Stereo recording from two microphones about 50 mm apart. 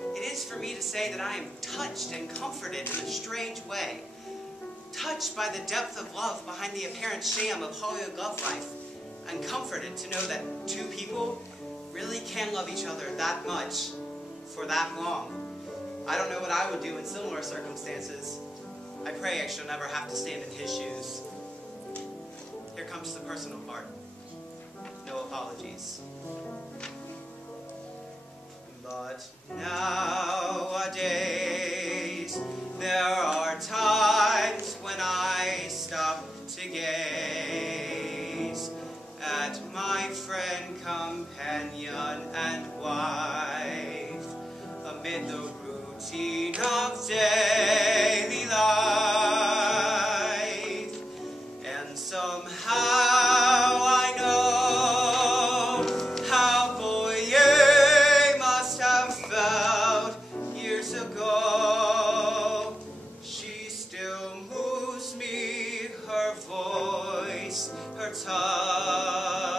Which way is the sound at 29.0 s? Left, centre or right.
Centre.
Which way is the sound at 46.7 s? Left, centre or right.
Centre.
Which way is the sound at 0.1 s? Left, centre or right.
Centre.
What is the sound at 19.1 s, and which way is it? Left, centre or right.
Speech, centre.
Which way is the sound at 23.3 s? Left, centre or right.
Centre.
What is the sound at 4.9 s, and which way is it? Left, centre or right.
Speech, centre.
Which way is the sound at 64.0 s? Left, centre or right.
Centre.